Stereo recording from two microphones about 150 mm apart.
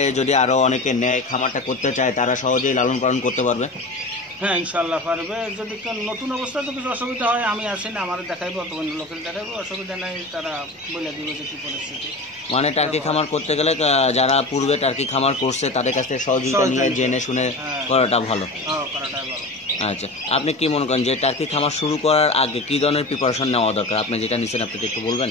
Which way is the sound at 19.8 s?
45° left (ahead or behind).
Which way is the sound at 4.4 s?
10° right (ahead or behind).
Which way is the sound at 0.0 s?
50° left (ahead or behind).